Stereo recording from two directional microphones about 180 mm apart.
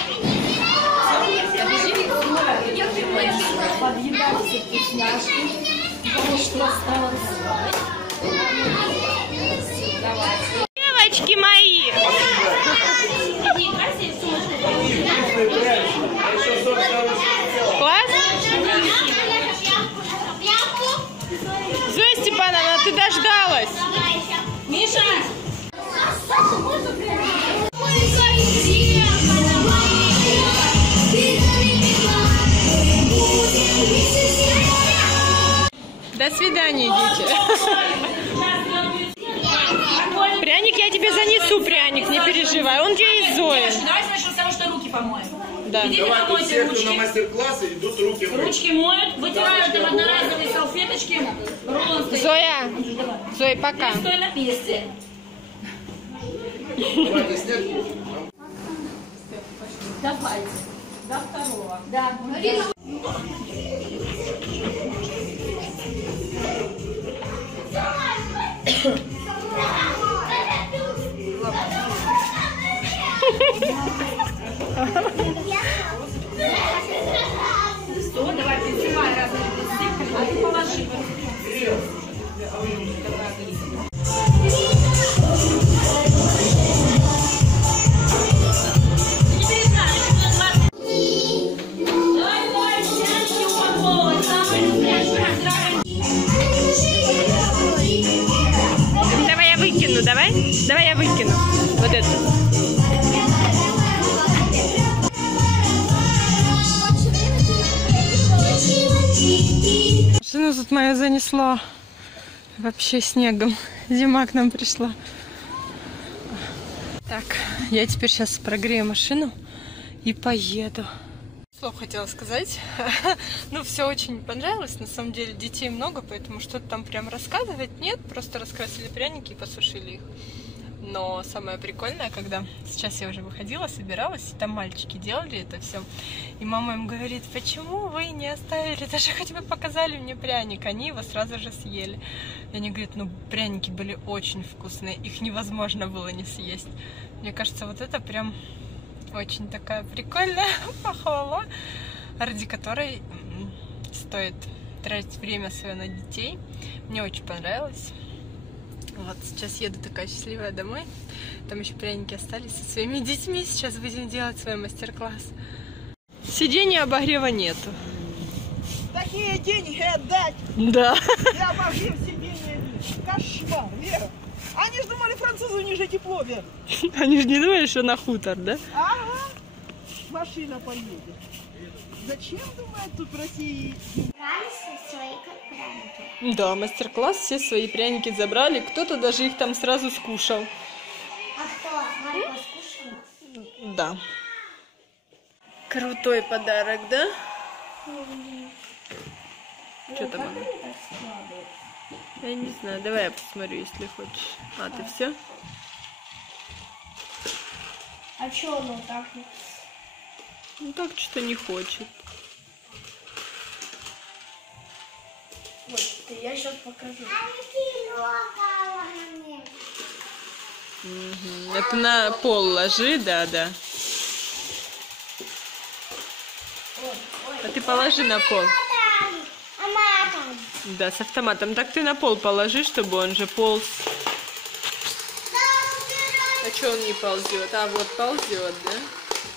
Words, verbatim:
Подъедать все вкусняшки. Что осталось? Девочки мои! Класс? Зоя Степановна, ты дождалась? Миша! До свидания, дети. Пряник я тебе занесу, пряник, не переживай. Он тебе из Зои. Давай сначала с того, что руки помоем. Да. Идите помойте ручки. На мастер-классы идут руки моют. Ручки моют, вытирают там одноразовые салфеточки. Зоя, Зоя, пока. Стой на месте. Давайте. До второго. Да. Что? Давай, присылай разные листы, а ты положи. Давай я выкину, давай? Давай я выкину. Вот это. Машину тут моя занесла вообще снегом. Зима к нам пришла. Так, я теперь сейчас прогрею машину и поеду. Слово хотела сказать. Ну, все очень понравилось. На самом деле детей много, поэтому что-то там прям рассказывать нет. Просто раскрасили пряники и посушили их. Но самое прикольное, когда сейчас я уже выходила, собиралась, и там мальчики делали это все. И мама им говорит: почему вы не оставили, даже хотя бы показали мне пряник. Они его сразу же съели. И они говорят: ну, пряники были очень вкусные, их невозможно было не съесть. Мне кажется, вот это прям очень такая прикольная похвала, ради которой стоит тратить время свое на детей. Мне очень понравилось. Вот, сейчас еду такая счастливая домой. Там еще пряники остались со своими детьми. Сейчас будем делать свой мастер-класс. Сиденья обогрева нету. Такие деньги отдать. Да. Я обогрев сиденья нет. Кошмар, Вера. Они же думали, французы, у них же тепло, Вера. Они же не думали, что на хутор, да? Ага. Машина поедет. Зачем, думают, тут в России? Да, мастер-класс, все свои пряники забрали. Кто-то даже их там сразу скушал. А кто? Марко скушал? Да. Крутой подарок, да? Что там? Я не знаю. Давай я посмотрю, если хочешь. А, ты все? А что оно так? Ну так что-то не хочет. Вот, я сейчас покажу. Угу. Это на пол ложи, да, да. А ты положи на пол. Да, с автоматом. Так ты на пол положи, чтобы он же полз. А что он не ползет? А вот ползет, да?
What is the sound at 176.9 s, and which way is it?
Speech, 5° right (ahead or behind).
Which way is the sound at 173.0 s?
40° right (ahead or behind).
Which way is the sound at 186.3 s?
5° right (ahead or behind).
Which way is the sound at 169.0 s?
60° right (ahead or behind).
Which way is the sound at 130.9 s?
5° right (ahead or behind).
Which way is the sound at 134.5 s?
5° right (ahead or behind).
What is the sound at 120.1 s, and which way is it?
Speech, 20° right (ahead or behind).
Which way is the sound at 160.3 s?
10° right (ahead or behind).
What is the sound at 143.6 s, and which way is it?
A woman's voice, 10° right (ahead or behind).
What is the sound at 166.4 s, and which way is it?
Speech, centre (ahead or behind).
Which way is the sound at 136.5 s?
10° right (ahead or behind).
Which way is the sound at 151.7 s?
10° right (ahead or behind).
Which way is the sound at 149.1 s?
10° right (ahead or behind).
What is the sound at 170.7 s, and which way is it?
Speech, centre (ahead or behind).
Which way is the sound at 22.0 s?
Centre (ahead or behind).